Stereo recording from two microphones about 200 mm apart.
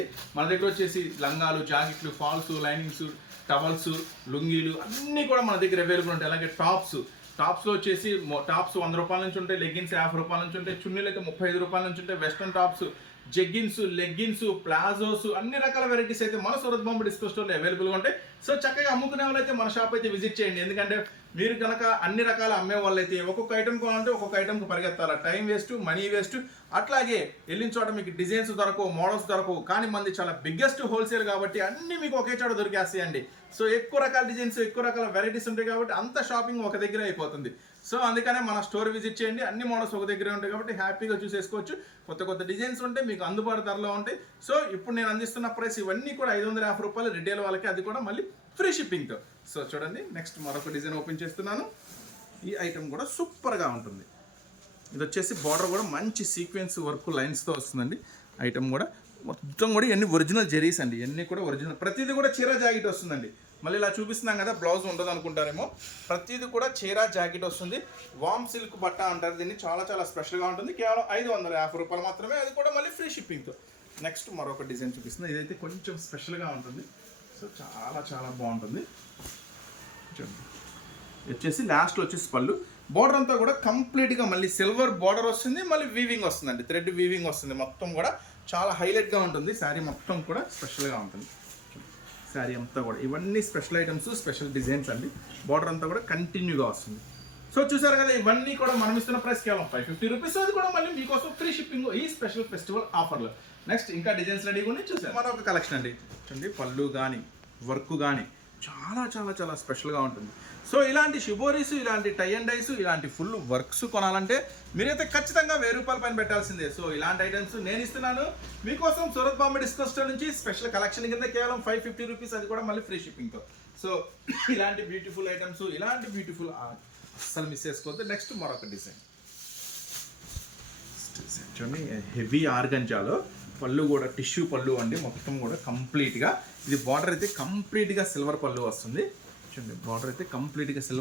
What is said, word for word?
మన దగ్గర వచ్చేసి లంగాలు, జాకెట్లు, ఫాల్స్, లైనింగ్స్, టవల్స్, లుంగీలు అన్నీ కూడా మన దగ్గర అవైలబుల్ ఉంటాయి. అలాగే టాప్స్ టాప్స్లో వచ్చేసి టాప్స్ వంద రూపాయల నుంచి ఉంటాయి, లెగ్గిన్స్ యాభై రూపాయల నుంచి ఉంటాయి, చున్నీలు అయితే ముప్పై ఐదు రూపాయల నుంచి ఉంటాయి, western tops, jeggings, leggings, palazzos అన్ని రకాల వెరైటీస్ అయితే మన సూరత్ బాంబే డిస్కో స్టోర్లో అవైలబుల్గా ఉంటాయి. సో చక్కగా అమ్ముకునే వాళ్ళైతే మన షాప్ అయితే విజిట్ చేయండి. ఎందుకంటే మీరు కనుక అన్ని రకాల అమ్మే వాళ్ళైతే ఒక్కొక్క ఐటమ్ కొనాలంటే ఒక్కొక్క ఐటమ్కి పరిగెత్తాలి, టైం వేస్ట్, మనీ వేస్ట్. అట్లాగే వెళ్ళిన చోట మీకు డిజైన్స్ దొరకవు, మోడల్స్ దొరకవు. కానీ మంది చాలా బిగ్గెస్ట్ హోల్సేల్ కాబట్టి అన్ని మీకు ఒకే చోట దొరికేస్తాయండి. సో ఎక్కువ రకాల డిజైన్స్, ఎక్కువ రకాల వెరైటీస్ ఉంటాయి కాబట్టి అంత షాపింగ్ ఒక దగ్గర అయిపోతుంది. సో అందుకనే మన స్టోర్ విజిట్ చేయండి. అన్ని మోడల్స్ ఒక దగ్గరే ఉంటాయి కాబట్టి హ్యాపీగా చూసేసుకోవచ్చు. కొత్త కొత్త డిజైన్స్ ఉంటాయి, మీకు అందుబాటు ధరలో ఉంటాయి. సో ఇప్పుడు నేను అందిస్తున్న ప్రైస్ ఇవన్నీ కూడా ఐదు వందల యాభై రూపాయలు రిటైల్ వాళ్ళకి, అది కూడా మళ్ళీ ఫ్రీ షిప్పింగ్తో. సో చూడండి, నెక్స్ట్ మరొక డిజైన్ ఓపెన్ చేస్తున్నాను. ఈ ఐటమ్ కూడా సూపర్గా ఉంటుంది. ఇది వచ్చేసి బార్డర్ కూడా మంచి సీక్వెన్స్ వర్క్ లైన్స్తో వస్తుందండి. ఐటమ్ కూడా మొత్తం కూడా ఇవన్నీ ఒరిజినల్ జెరీస్ అండి, ఇవన్నీ కూడా ఒరిజినల్. ప్రతిదీ కూడా చీర జాకెట్ వస్తుందండి. మళ్ళీ ఇలా చూపిస్తున్నాం కదా, బ్లౌజ్ ఉండదు అనుకుంటారేమో. ప్రతిదీ కూడా చీర జాకెట్ వస్తుంది. వామ్ సిల్క్ బట్ట అంటారు దీన్ని. చాలా చాలా స్పెషల్గా ఉంటుంది. కేవలం ఐదు వందల యాభై రూపాయలు మాత్రమే, అది కూడా మళ్ళీ ఫ్రీ షిప్పింగ్తో. నెక్స్ట్ మరొక డిజైన్ చూపిస్తుంది. ఇదైతే కొంచెం స్పెషల్గా ఉంటుంది. సో చాలా చాలా బాగుంటుంది. చూడండి, వచ్చేసి లాస్ట్లో వచ్చేసి పళ్ళు, బార్డర్ అంతా కూడా కంప్లీట్గా మళ్ళీ సిల్వర్ బార్డర్ వస్తుంది, మళ్ళీ వీవింగ్ వస్తుందండి, థ్రెడ్ వీవింగ్ వస్తుంది. మొత్తం కూడా చాలా హైలైట్గా ఉంటుంది. శారీ మొత్తం కూడా స్పెషల్గా ఉంటుంది. శారీ అంతా కూడా ఇవన్నీ స్పెషల్ ఐటమ్స్, స్పెషల్ డిజైన్స్ అండి. బార్డర్ అంతా కూడా కంటిన్యూగా వస్తుంది. సో చూసారు కదా, ఇవన్నీ కూడా మనం ఇస్తున్న ప్రైస్ కేవలం ఫైవ్ ఫిఫ్టీ రూపీస్. అది కూడా మళ్ళీ మీకోసం ఫ్రీ షిప్పింగ్ ఈ స్పెషల్ ఫెస్టివల్ ఆఫర్లో. నెక్స్ట్ ఇంకా డిజైన్స్ రెడీగా ఉన్నాయి, చూసారు. మరొక కలెక్షన్ అండి. చూడండి, పళ్ళు కానీ వర్క్ కానీ చాలా చాలా చాలా స్పెషల్గా ఉంటుంది. సో ఇలాంటి షిబోరీస్, ఇలాంటి టై అండ్ డైస్, ఇలాంటి ఫుల్ వర్క్స్ కొనాలంటే మీరైతే ఖచ్చితంగా వెయ్యి రూపాయల పైన పెట్టాల్సిందే. సో ఇలాంటి ఐటమ్స్ నేను ఇస్తున్నాను మీకోసం సూరత్ బాంబే డిస్కో స్టోర్ నుంచి స్పెషల్ కలెక్షన్ కింద కేవలం ఫైవ్ ఫిఫ్టీ రూపీస్, అది కూడా మళ్ళీ ఫ్రీ షిప్పింగ్తో. సో ఇలాంటి బ్యూటిఫుల్ ఐటమ్స్, ఇలాంటి బ్యూటిఫుల్ అస్సలు మిస్ చేసుకోవద్దు. నెక్స్ట్ మరొక డిజైన్ చూడండి, హెవీ ఆర్గంజాలో పళ్ళు కూడా టిష్యూ పళ్ళు అండి. మొత్తం కూడా కంప్లీట్గా ఇది బార్డర్ అయితే కంప్లీట్గా సిల్వర్ పళ్ళు వస్తుంది. చూడండి, బార్డర్ అయితే కంప్లీట్గా సిల్వర్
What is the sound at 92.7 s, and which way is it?
Speech, centre (ahead or behind).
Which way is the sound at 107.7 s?
Centre (ahead or behind).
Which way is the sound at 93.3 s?
15° left (ahead or behind).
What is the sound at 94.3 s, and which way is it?
Speech, 20° left (ahead or behind).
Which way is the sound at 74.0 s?
10° left (ahead or behind).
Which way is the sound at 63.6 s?
10° left (ahead or behind).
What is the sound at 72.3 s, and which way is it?
Speech, 50° left (ahead or behind).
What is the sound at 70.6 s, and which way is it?
Speech, 10° left (ahead or behind).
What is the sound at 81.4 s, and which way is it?
Speech, 5° left (ahead or behind).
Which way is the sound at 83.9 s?
20° left (ahead or behind).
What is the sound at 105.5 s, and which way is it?
Speech, centre (ahead or behind).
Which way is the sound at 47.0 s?
Centre (ahead or behind).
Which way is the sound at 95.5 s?
5° left (ahead or behind).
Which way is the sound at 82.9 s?
25° left (ahead or behind).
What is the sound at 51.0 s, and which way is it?
Speech, 5° left (ahead or behind).